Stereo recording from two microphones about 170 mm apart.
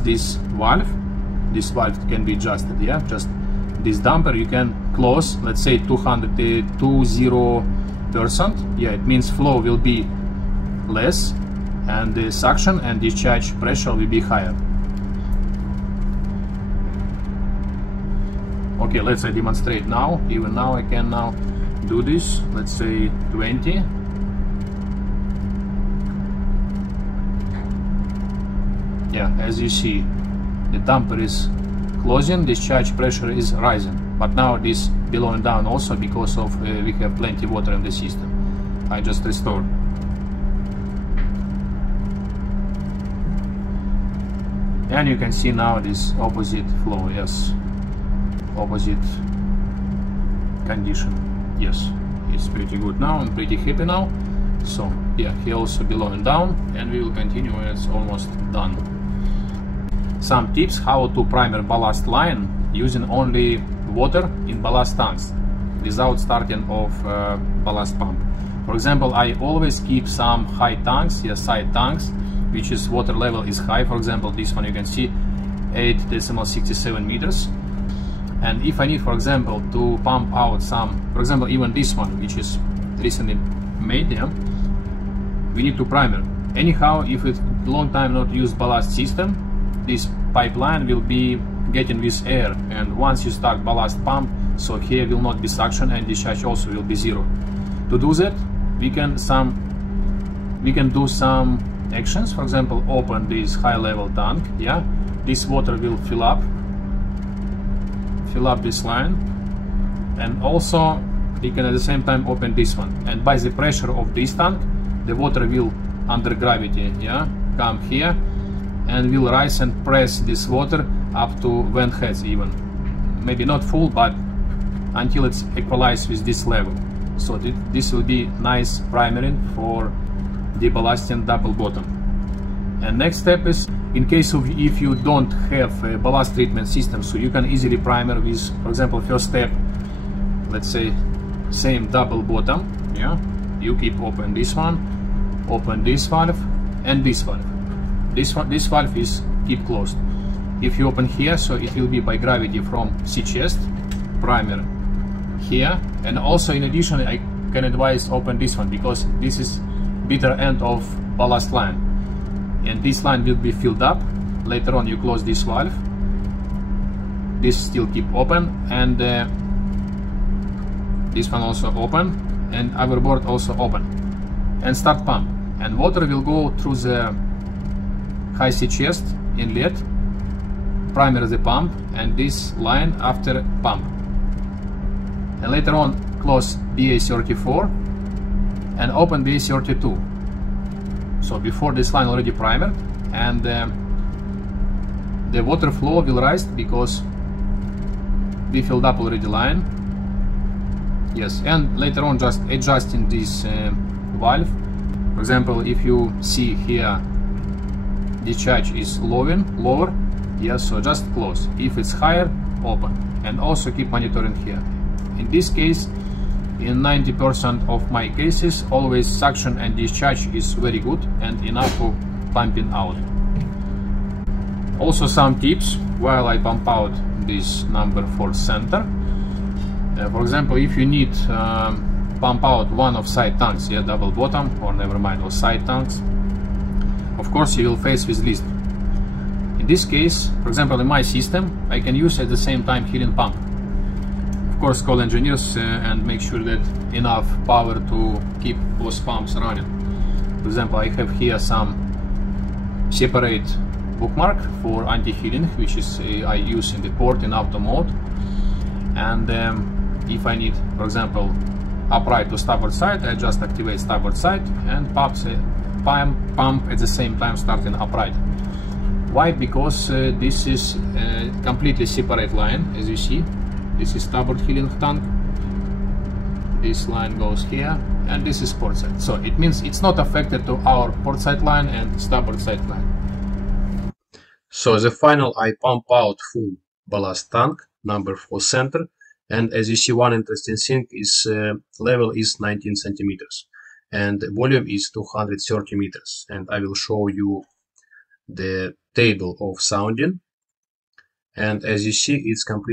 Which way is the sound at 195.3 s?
20° left (ahead or behind).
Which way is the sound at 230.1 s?
15° left (ahead or behind).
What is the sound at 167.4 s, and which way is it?
Speech, 15° left (ahead or behind).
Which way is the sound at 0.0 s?
25° left (ahead or behind).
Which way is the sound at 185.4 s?
15° left (ahead or behind).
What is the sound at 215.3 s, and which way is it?
Speech, 15° left (ahead or behind).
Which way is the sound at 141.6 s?
20° left (ahead or behind).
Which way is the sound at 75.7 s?
10° left (ahead or behind).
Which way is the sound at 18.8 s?
20° left (ahead or behind).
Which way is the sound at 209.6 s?
15° left (ahead or behind).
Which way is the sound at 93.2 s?
15° left (ahead or behind).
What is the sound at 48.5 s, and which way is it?
Speech, 20° left (ahead or behind).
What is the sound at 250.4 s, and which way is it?
Speech, 15° left (ahead or behind).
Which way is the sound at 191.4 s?
15° left (ahead or behind).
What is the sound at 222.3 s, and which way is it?
Speech, 10° left (ahead or behind).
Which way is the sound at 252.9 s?
25° left (ahead or behind).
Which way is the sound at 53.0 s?
20° left (ahead or behind).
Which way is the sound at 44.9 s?
15° left (ahead or behind).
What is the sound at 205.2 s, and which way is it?
Speech, 10° left (ahead or behind).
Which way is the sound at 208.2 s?
20° left (ahead or behind).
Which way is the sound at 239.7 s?
15° left (ahead or behind).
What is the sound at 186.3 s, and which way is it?
Speech, 15° left (ahead or behind).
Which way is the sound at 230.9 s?
20° left (ahead or behind).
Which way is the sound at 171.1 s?
20° left (ahead or behind).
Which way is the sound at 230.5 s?
5° right (ahead or behind).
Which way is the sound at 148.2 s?
10° left (ahead or behind).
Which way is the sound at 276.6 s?
35° left (ahead or behind).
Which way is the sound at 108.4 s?
15° left (ahead or behind).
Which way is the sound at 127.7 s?
15° left (ahead or behind).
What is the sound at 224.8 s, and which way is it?
Speech, 10° left (ahead or behind).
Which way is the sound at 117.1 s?
20° left (ahead or behind).